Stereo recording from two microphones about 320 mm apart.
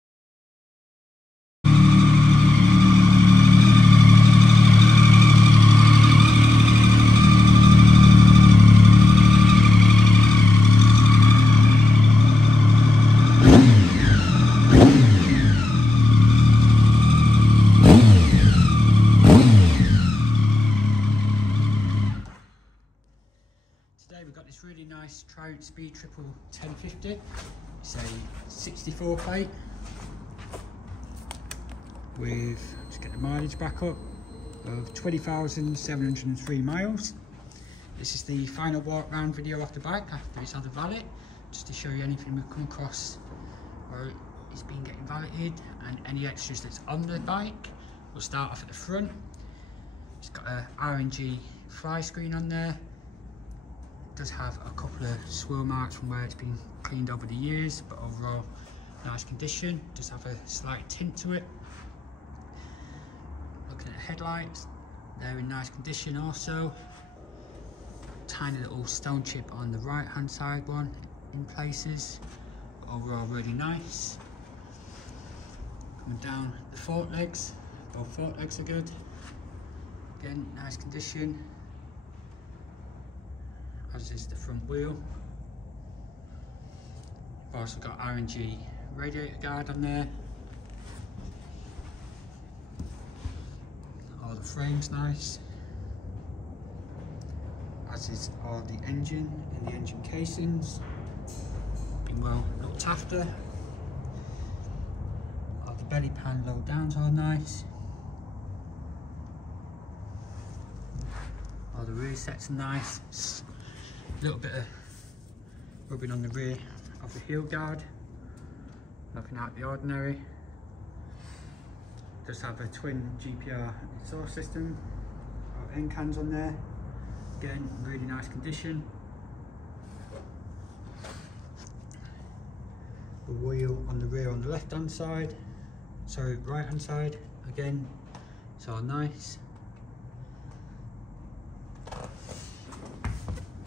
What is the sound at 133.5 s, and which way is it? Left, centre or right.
Speech, centre.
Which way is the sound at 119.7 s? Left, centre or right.
Centre.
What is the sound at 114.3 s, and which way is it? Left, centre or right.
Speech, centre.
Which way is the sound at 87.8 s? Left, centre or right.
Centre.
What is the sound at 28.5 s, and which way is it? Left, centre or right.
Speech, centre.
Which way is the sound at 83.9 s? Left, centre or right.
Centre.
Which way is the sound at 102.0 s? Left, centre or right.
Centre.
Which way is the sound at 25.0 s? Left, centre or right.
Centre.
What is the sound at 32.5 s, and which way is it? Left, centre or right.
Speech, left.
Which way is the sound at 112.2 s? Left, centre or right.
Centre.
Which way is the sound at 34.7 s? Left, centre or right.
Centre.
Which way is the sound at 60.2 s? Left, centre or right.
Centre.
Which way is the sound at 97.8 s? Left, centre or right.
Centre.